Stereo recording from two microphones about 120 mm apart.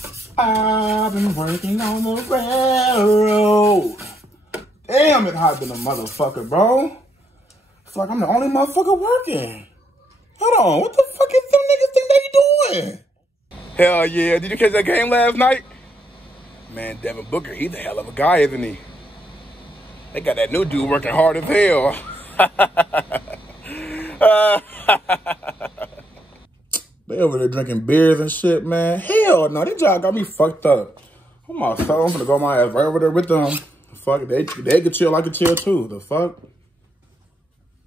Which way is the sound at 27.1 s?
15° left (ahead or behind).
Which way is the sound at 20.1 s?
15° left (ahead or behind).